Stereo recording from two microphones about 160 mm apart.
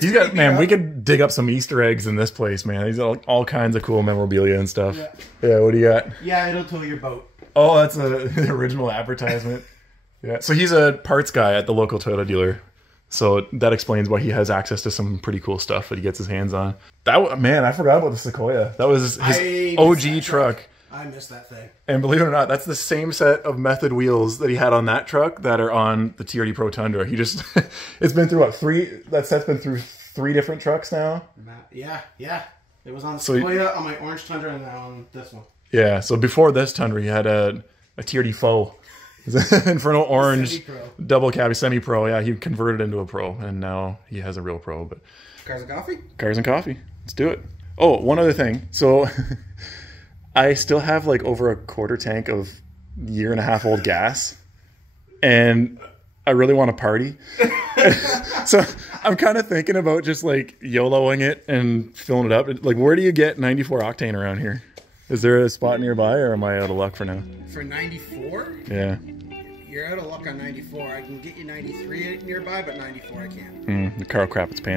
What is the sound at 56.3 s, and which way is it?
Speech, 10° right (ahead or behind).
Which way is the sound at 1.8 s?
10° right (ahead or behind).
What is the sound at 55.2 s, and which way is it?
Speech, 15° right (ahead or behind).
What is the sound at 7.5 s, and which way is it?
Speech, centre (ahead or behind).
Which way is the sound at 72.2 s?
90° right.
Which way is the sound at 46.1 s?
5° right (ahead or behind).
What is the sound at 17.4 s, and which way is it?
Speech, 15° right (ahead or behind).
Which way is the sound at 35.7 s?
Centre (ahead or behind).